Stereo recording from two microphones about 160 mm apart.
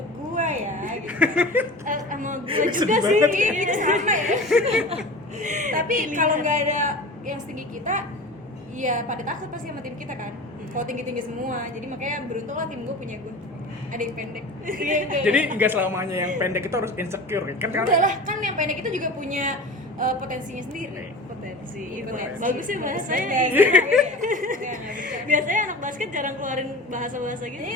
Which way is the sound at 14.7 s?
60° right (ahead or behind).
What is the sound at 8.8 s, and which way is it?
A woman's voice, 50° right (ahead or behind).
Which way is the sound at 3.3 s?
55° right (ahead or behind).